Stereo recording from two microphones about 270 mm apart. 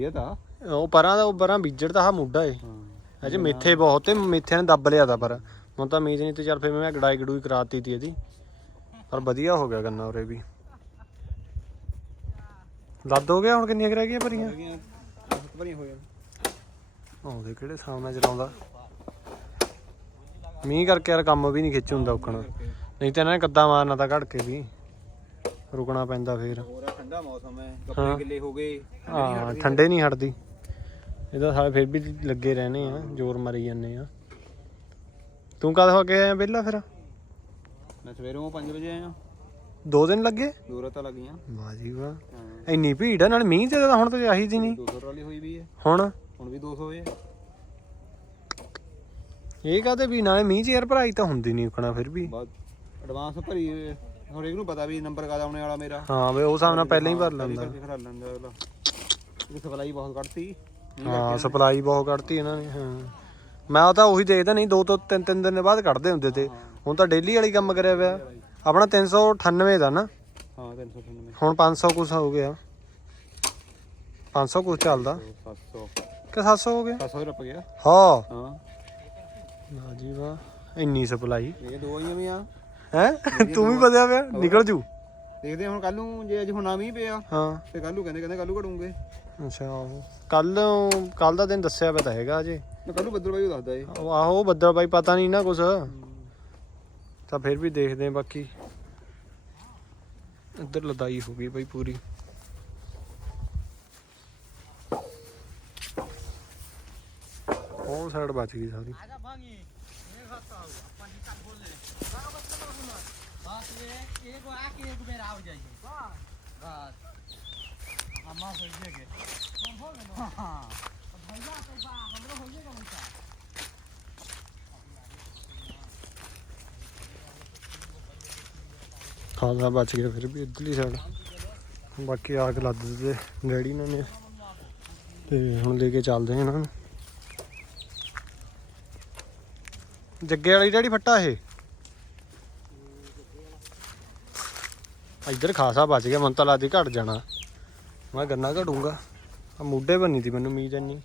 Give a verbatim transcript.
ਇਹ ਤਾਂ ਉਹ ਪਰਾਂ ਦਾ ਉਹ ਪਰਾਂ ਬੀਜੜ ਤਾਂ ਆ ਮੁੱਢਾ ਏ ਅਜੇ ਮੇਥੇ ਬਹੁਤ ਤੇ ਮੇਥਿਆਂ ਨੇ ਦੱਬ ਲਿਆ ਤਾ ਪਰ ਹੁਣ ਤਾਂ ਮੀਜ਼ ਨਹੀਂ ਤੇ ਚੱਲ ਫਿਰ ਮੈਂ ਗੜਾਈ ਗੜੂਈ ਕਰਾਤੀ ਤੀ ਇਹਦੀ ਪਰ ਵਧੀਆ ਹੋ ਗਿਆ ਗੰਨਾ ਉਰੇ ਵੀ ਲੱਦ ਹੋ ਗਿਆ ਹੁਣ ਕਿੰਨੀਆਂ ਰਹਿ ਗਈਆਂ ਭਰੀਆਂ ਭਰੀਆਂ ਹੋ ਜਾਣ ਆਉਂਦੇ ਕਿਹੜੇ ਹਿਸਾਬ ਨਾਲ ਚਲਾਉਂਦਾ ਮੀਂਹ ਕਰਕੇ ਯਾਰ ਕੰਮ ਵੀ ਨਹੀਂ ਖਿੱਚ ਹੁੰਦਾ ਉੱਕਣਾ ਨਹੀਂ ਤਾਂ ਇਹਨਾਂ ਨੇ ਕੱਦਾ ਮਾਰਨਾ ਤਾਂ ਘੜ ਕੇ ਵੀ ਰੁਕਣਾ ਪੈਂਦਾ ਫੇਰ ਠੰਡਾ ਮੌਸਮ ਹੈ ਕੱਪੜੇ ਗਿੱਲੇ ਹੋ ਗਏ ਹਾਂ ਠੰਡੇ ਨਹੀਂ ਹਟਦੀ ਇਹਦਾ ਸਾਰੇ ਫਿਰ ਵੀ ਲੱਗੇ ਰਹਿਣੇ ਆ ਜ਼ੋਰ ਮਾਰੀ ਜਾਂਦੇ ਆ ਤੂੰ ਕਦ ਹੋ ਕੇ ਆਇਆ ਵਿਹਲਾ ਫਿਰ ਮੈਂ ਸਵੇਰੋਂ ਪੰਜ ਵਜੇ ਆਇਆ ਦੋ ਦਿਨ ਲੱਗੇ ਦੋ ਰਾਤਾਂ ਲੱਗੀਆਂ ਵਾਹ ਜੀ ਵਾਹ ਇੰਨੀ ਭੀੜ ਆ ਨਾਲ ਮੀਂਹ ਤੇ ਤਾਂ ਹੁਣ ਤਾਂ ਆਹੀ ਦੀ ਨਹੀਂ ਦੋ ਸੌ ਟਰਾਲੀ ਹੋਈ ਵੀ ਹੈ ਹੁਣ ਹੁਣ ਵੀ ਦੋ ਸੌ ਹੈ ਇਹ ਕਾਹਦੇ ਵੀ ਨਾਲੇ ਮੀਂਹ ਚ ਯਾਰ ਭਰਾਈ ਤਾਂ ਹੁੰਦੀ ਨਹੀਂ ਉਕਣਾ ਫਿਰ ਵੀ ਐਡਵਾਂਸ ਭਰੀ ਹੁਣ ਇਹਨੂੰ ਪਤਾ ਵੀ ਨੰਬਰ ਕਾਦ ਆਉਣੇ ਵਾਲਾ ਮੇਰਾ ਹਾਂ ਬਈ ਉਹ ਹਿਸਾਬ ਨਾਲ ਪਹਿਲਾਂ ਹੀ ਭਰ ਲੈਂਦਾ ਇਹ ਸਪਲਾਈ ਬਹੁਤ ਕੱਢਤੀ ਹਾਂ ਸਪਲਾਈ ਬਹੁਤ ਕੱਢਤੀ ਇਹਨਾਂ ਨੇ ਹਾਂ ਮੈਂ ਤਾਂ ਉਹੀ ਦੇਖਦਾ ਨਹੀਂ ਦੋ ਤੋਂ ਤਿੰਨ ਤਿੰਨ ਦਿਨ ਬਾਅਦ ਕੱਢਦੇ ਹੁੰਦੇ ਤੇ ਹੁਣ ਤਾਂ ਡੇਲੀ ਵਾਲੀ ਕੰਮ ਕਰਿਆ ਪਿਆ ਆਪਣਾ ਤਿੰਨ ਸੌ ਅਠਾਨਵੇਂ ਦਾ ਨਾ ਹਾਂ ਤਿੰਨ ਸੌ ਅਠਾਨਵੇਂ ਹੁਣ ਪੰਜ ਸੌ ਕੁਛ ਹੋ ਗਿਆ ਪੰਜ ਸੌ ਕੁਛ ਚੱਲਦਾ ਸੱਤ ਸੌ ਕਿ ਸੱਤ ਸੌ ਹੋ ਗਿਆ ਸੱਤ ਸੌ ਰੁਪ ਗਿਆ ਹਾਂ ਹਾਂ ਨਾ ਜੀ ਵਾਹ ਇੰਨੀ ਸਪਲਾਈ ਇਹ ਦੋ ਆਈਆਂ ਵੀ ਆ ਹੈ ਤੂੰ ਵੀ ਵਧਿਆ ਪਿਆ ਨਿਕਲ ਜੂ ਦੇਖਦੇ ਹੁਣ ਕੱਲ ਨੂੰ ਜੇ ਅੱਜ ਹੁਣ ਨਾ ਮੀਂਹ ਪਿਆ ਹਾਂ ਤੇ ਕੱਲ ਨੂੰ ਕਹਿੰਦੇ ਕਹਿੰਦੇ ਕੱਲ ਨੂੰ ਘੜੂਗੇ ਅੱਛਾ ਕੱਲ ਕੱਲ ਦਾ ਦਿਨ ਦੱਸਿਆ ਪਿਆ ਤਾਂ ਹੈਗਾ ਅਜੇ ਕੱਲ ਨੂੰ ਬੱਦਲ ਬਾਈ ਦੱਸਦਾ ਏ ਆਹੋ ਬੱਦਲ ਬਾਈ ਪਤਾ ਨਹੀਂ ਨਾ ਕੁਛ ਤਾਂ ਫਿਰ ਵੀ ਦੇਖਦੇ ਆ ਬਾਕੀ ਇੱਧਰ ਲਦਾਈ ਹੋ ਗਈ ਬਾਈ ਪੂਰੀ ਉਹ ਸਾਈਡ ਬਚ ਗਈ ਸਾਰੀ ਖਾਸਾ ਬਚ ਗਿਆ ਫਿਰ ਵੀ ਇੱਧਰਲੀ ਸਾਈਡ ਬਾਕੀ ਆਗ ਲੱਦ ਦਿੱਤੇ ਡੈਡੀ ਨੇ ਤੇ ਹੁਣ ਲੈ ਕੇ ਚੱਲਦੇ ਇਹਨਾਂ ਨੂੰ ਜੱਗੇ ਵਾਲੀ ਡੈਡੀ ਫੱਟਾ ਇਹ ਇੱਧਰ ਖਾਸਾ ਬਚ ਗਿਆ ਮੈਨੂੰ ਤਾਂ ਲੱਗਦੀ ਘਟ ਜਾਣਾ ਮੈਂ ਗੰਨਾ ਘਟੂੰਗਾ ਆ ਮੁੱਢੇ ਬੰਨੀ ਤੀ ਮੈਨੂੰ ਉਮੀਦ ਇੰਨੀ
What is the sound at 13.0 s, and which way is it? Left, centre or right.
Speech, centre.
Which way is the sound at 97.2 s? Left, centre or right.
Centre.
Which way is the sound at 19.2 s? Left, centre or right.
Centre.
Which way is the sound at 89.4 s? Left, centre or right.
Centre.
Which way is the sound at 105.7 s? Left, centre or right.
Centre.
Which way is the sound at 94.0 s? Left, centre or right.
Centre.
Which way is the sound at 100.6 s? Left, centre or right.
Centre.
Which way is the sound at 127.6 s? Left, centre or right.
Centre.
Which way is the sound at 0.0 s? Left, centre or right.
Centre.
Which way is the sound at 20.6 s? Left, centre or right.
Centre.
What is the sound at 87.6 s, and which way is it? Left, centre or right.
Speech, centre.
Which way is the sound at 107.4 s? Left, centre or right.
Centre.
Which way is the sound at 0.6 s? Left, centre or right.
Centre.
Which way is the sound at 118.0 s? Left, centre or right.
Centre.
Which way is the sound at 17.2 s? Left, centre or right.
Centre.